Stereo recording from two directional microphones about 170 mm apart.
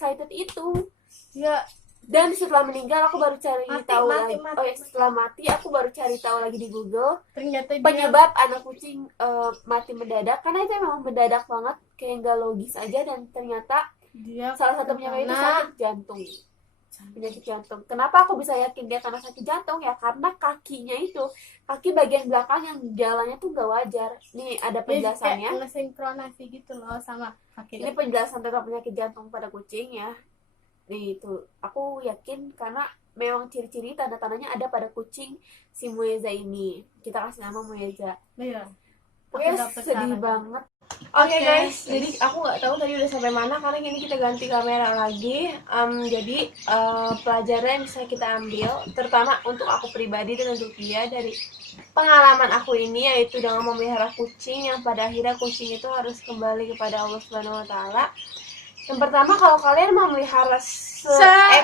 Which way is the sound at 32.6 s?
30° right (ahead or behind).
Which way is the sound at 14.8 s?
30° right (ahead or behind).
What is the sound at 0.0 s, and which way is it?
A woman's voice, 30° right (ahead or behind).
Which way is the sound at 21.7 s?
25° right (ahead or behind).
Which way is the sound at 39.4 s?
30° right (ahead or behind).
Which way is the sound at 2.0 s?
30° right (ahead or behind).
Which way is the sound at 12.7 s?
30° right (ahead or behind).